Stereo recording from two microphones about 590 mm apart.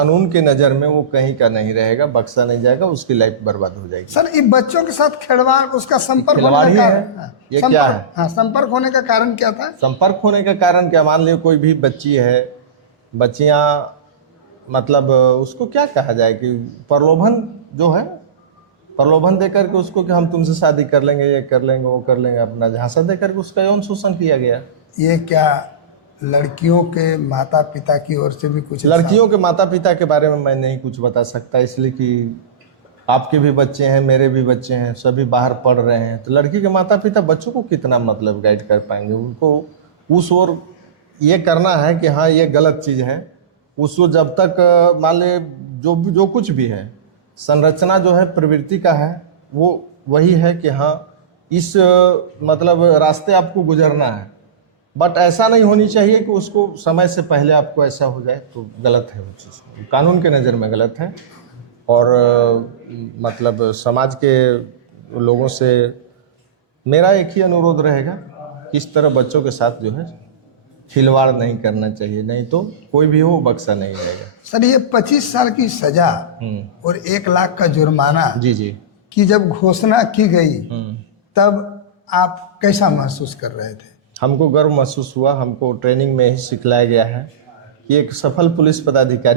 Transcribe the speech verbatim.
कानून के नज़र में वो कहीं का नहीं रहेगा, बख्शा नहीं जाएगा, उसकी लाइफ बर्बाद हो जाएगी। सर ये बच्चों के साथ खिलवाड़, उसका संपर्क होने का कारण ये क्या है? हाँ, संपर्क होने का कारण क्या था? संपर्क होने का कारण क्या, मान लीजिए कोई भी बच्ची है, बच्चियाँ मतलब उसको क्या कहा जाए कि प्रलोभन जो है, प्रलोभन देकर के उसको कि हम तुमसे शादी कर लेंगे, ये कर लेंगे, वो कर लेंगे, अपना झांसा देकर के उसका यौन शोषण किया गया। ये क्या लड़कियों के माता पिता की ओर से भी कुछ? लड़कियों के माता पिता के बारे में मैं नहीं कुछ बता सकता, इसलिए कि आपके भी बच्चे हैं, मेरे भी बच्चे हैं, सभी बाहर पढ़ रहे हैं, तो लड़की के माता पिता बच्चों को कितना मतलब गाइड कर पाएंगे? उनको उस ओर ये करना है कि हाँ ये गलत चीज़ है, उसको जब तक मान ले जो जो कुछ भी है संरचना जो है प्रवृत्ति का है, वो वही है कि हाँ इस मतलब रास्ते आपको गुजरना है, बट ऐसा नहीं होनी चाहिए कि उसको समय से पहले आपको ऐसा हो जाए, तो गलत है वो चीज़, कानून के नज़र में गलत है। और मतलब समाज के लोगों से मेरा एक ही अनुरोध रहेगा कि इस तरह बच्चों के साथ जो है खिलवाड़ नहीं करना चाहिए, नहीं तो कोई भी हो बख्शा नहीं रहेगा। सर ये पच्चीस साल की सजा और एक लाख का जुर्माना जी जी की जब घोषणा की गई तब आप कैसा महसूस कर रहे थे? हमको गर्व महसूस हुआ, हमको ट्रेनिंग में ही सिखलाया गया है कि एक सफल पुलिस पदाधिकारी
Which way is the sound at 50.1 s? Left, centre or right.
Right.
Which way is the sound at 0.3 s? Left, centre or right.
Right.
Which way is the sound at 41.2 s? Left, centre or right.
Right.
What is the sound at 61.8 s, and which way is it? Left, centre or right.
A man's voice, right.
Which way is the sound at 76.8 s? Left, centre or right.
Left.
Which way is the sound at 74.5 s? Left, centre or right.
Left.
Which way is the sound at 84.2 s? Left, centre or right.
Right.